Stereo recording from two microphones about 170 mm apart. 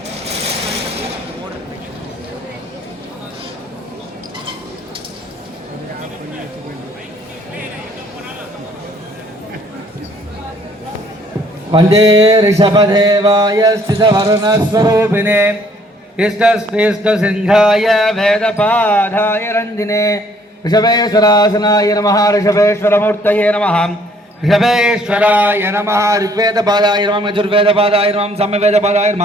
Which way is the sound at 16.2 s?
5° right (ahead or behind).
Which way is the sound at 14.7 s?
20° right (ahead or behind).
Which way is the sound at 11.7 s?
25° right (ahead or behind).